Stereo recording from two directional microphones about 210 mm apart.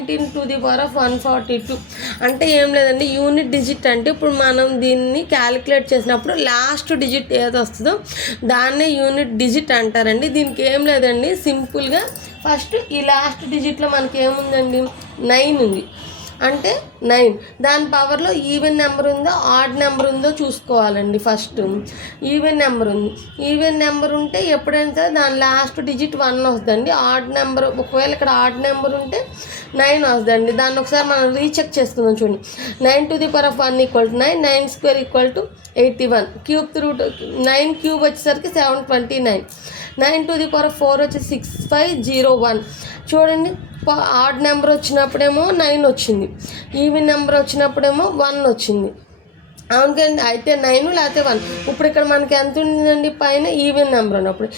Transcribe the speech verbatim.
Nineteen to the power of one forty two అంటే ఏం లేదండి, యూనిట్ డిజిట్ అంటే ఇప్పుడు మనం దీన్ని క్యాలిక్యులేట్ చేసినప్పుడు లాస్ట్ డిజిట్ ఏది వస్తుందో దాన్నే యూనిట్ డిజిట్ అంటారండి. దీనికి ఏం లేదండి, సింపుల్గా ఫస్ట్ ఈ లాస్ట్ డిజిట్లో మనకి ఏముందండి, నైన్ ఉంది అంటే నైన్, దాని పవర్లో ఈవెన్ నెంబర్ ఉందో ఆడ్ నెంబర్ ఉందో చూసుకోవాలండి. ఫస్ట్ ఈవెన్ నెంబర్ ఉంది, ఈవెన్ నెంబర్ ఉంటే ఎప్పుడైనా దాని లాస్ట్ డిజిట్ వన్ వస్తుందండి. ఆడ్ నెంబర్ ఒకవేళ ఇక్కడ ఆడ్ నెంబర్ ఉంటే నైన్ వస్తుందండి. దాన్ని ఒకసారి మనం రీచెక్ చేసుకుందాం. చూడండి, nine to the power of one equal to nine, nine square equal to eighty one, cube root nine cube వచ్చేసరికి seven twenty nine, nine to the power of four వచ్చి six five zero one. చూడండి, odd number వచ్చినప్పుడేమో nine వచ్చింది, even number వచ్చినప్పుడేమో one వచ్చింది. అవును కదండి, అయితే nine లేకపోతే one. ఇప్పుడు ఇక్కడ మనకి ఎంత ఉందండి, పైన ఈవెన్ నెంబర్ ఉన్నప్పుడు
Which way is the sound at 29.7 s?
45° left (ahead or behind).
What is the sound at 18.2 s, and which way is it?
A woman's voice, 45° left (ahead or behind).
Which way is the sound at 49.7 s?
45° left (ahead or behind).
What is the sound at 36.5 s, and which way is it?
A woman's voice, 45° left (ahead or behind).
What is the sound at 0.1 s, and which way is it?
A woman's voice, 45° left (ahead or behind).